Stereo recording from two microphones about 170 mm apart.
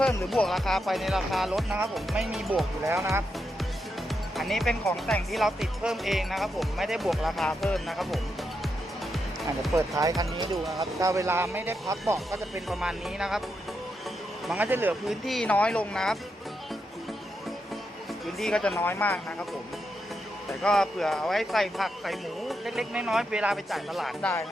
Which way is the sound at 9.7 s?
20° right (ahead or behind).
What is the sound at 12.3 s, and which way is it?
Speech, centre (ahead or behind).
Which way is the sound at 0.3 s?
Centre (ahead or behind).